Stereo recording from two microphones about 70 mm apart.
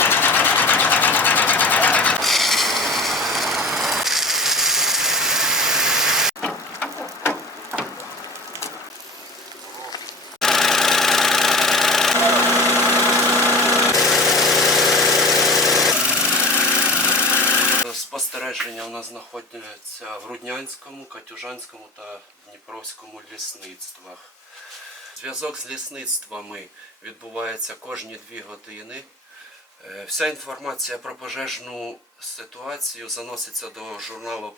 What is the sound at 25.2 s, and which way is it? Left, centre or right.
Speech, centre.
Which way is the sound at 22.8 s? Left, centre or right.
Centre.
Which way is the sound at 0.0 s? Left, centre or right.
Left.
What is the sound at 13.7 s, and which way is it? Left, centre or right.
Engine, centre.